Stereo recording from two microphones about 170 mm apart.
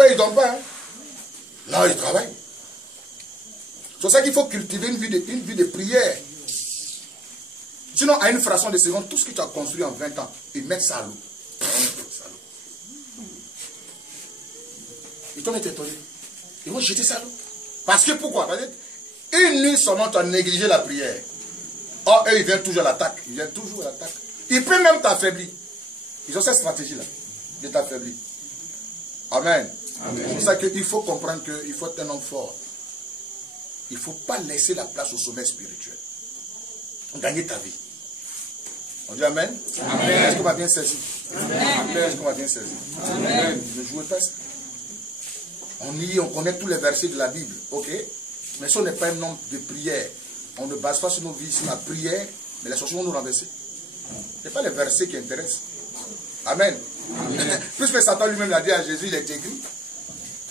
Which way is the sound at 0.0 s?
5° right (ahead or behind).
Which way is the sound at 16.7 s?
5° right (ahead or behind).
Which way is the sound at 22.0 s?
Centre (ahead or behind).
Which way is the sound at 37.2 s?
Centre (ahead or behind).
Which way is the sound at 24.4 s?
5° right (ahead or behind).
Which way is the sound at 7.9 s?
5° right (ahead or behind).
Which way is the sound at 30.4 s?
5° right (ahead or behind).